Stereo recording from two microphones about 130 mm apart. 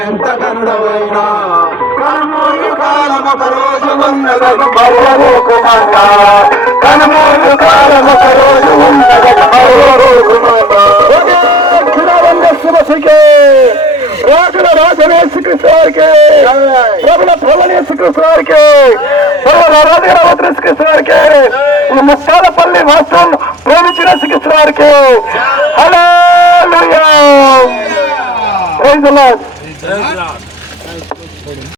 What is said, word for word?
ఎంత గరుడవైనా కనుమూరు కాలమొక రోజు ఉన్నదను బరువలోకుమాట కనుమూరు కాలమొక రోజు ఉన్నదను బరువలోకుమాట రాజుల రాజనే శ్రీకృష్ణ వారికి ప్రభుల ప్రభుని శ్రీకృష్ణ వారికి ప్రభుల రాజుల శ్రీకృష్ణ వారికి ముత్తాలపల్లి వాస్తవం ప్రేమించిన శ్రీకృష్ణ వారికి హల్లెలూయా. Praise the lord.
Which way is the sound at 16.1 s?
50° right (ahead or behind).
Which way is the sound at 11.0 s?
40° right (ahead or behind).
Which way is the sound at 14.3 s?
50° right (ahead or behind).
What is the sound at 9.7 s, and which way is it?
Music, 15° right (ahead or behind).